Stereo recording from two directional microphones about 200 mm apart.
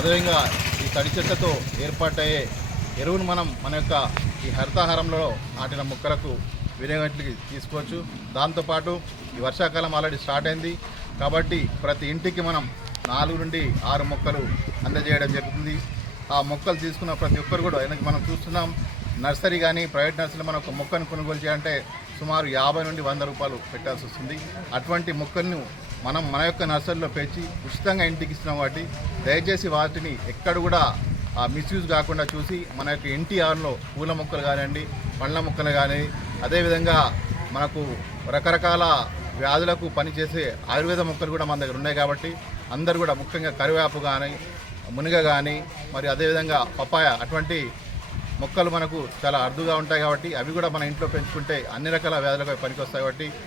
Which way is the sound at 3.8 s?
5° right (ahead or behind).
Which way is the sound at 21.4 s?
Centre (ahead or behind).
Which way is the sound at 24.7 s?
Centre (ahead or behind).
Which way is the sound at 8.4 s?
Centre (ahead or behind).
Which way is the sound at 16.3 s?
Centre (ahead or behind).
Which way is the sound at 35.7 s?
Centre (ahead or behind).